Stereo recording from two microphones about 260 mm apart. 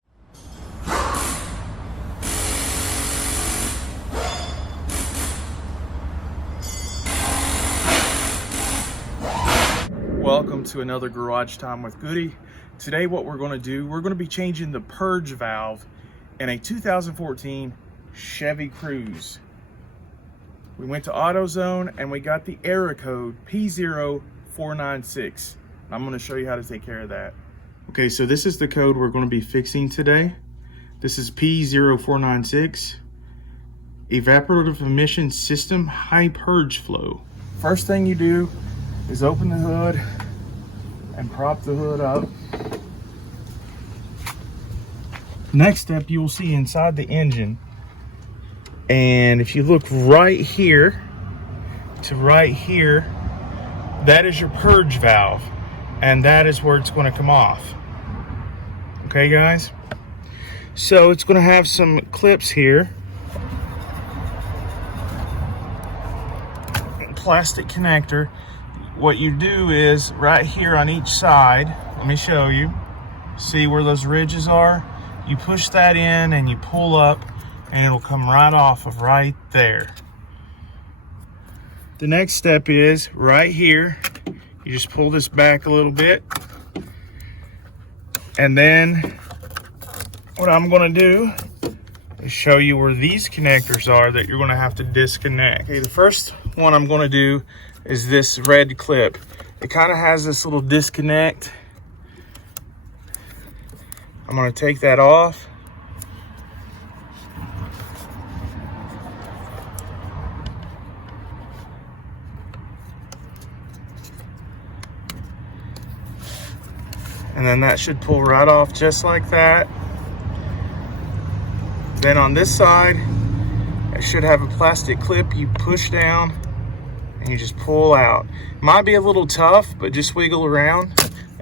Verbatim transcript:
Welcome to another Garage Time with Goody. Today what we're going to do, we're going to be changing the purge valve in a two thousand fourteen Chevy Cruze. We went to AutoZone and we got the error code P zero four nine six. I'm going to show you how to take care of that. Okay, so this is the code we're going to be fixing today. This is P zero four nine six. Evaporative emission system high purge flow. First thing you do is open the hood and prop the hood up. Next step, you'll see inside the engine, and if you look right here to right here, that is your purge valve, and that is where it's going to come off. Okay guys, so it's going to have some clips here, plastic connector. What you do is right here on each side, let me show you, see where those ridges are? You push that in and you pull up and it'll come right off of right there. The next step is right here, you just pull this back a little bit, and then what I'm going to do is show you where these connectors are that you're going to have to disconnect. Okay, the first one I'm going to do is this red clip. It kind of has this little disconnect. I'm going to take that off. And then that should pull right off just like that. Then on this side, it should have a plastic clip you push down and you just pull out. Might be a little tough, but just wiggle around.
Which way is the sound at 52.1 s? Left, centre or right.
Left.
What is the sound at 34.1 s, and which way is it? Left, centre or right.
Speech, left.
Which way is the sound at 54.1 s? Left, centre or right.
Left.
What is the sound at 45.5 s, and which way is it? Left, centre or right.
A man's voice, left.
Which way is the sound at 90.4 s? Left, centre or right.
Left.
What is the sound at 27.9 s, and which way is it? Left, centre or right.
Speech, left.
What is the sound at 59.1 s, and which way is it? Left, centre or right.
Speech, left.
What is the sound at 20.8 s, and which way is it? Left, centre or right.
Speech, centre.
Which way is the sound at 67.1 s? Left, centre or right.
Left.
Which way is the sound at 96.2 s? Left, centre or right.
Left.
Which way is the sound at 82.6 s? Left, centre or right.
Left.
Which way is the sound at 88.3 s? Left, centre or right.
Left.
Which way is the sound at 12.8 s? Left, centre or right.
Centre.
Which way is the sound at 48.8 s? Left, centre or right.
Left.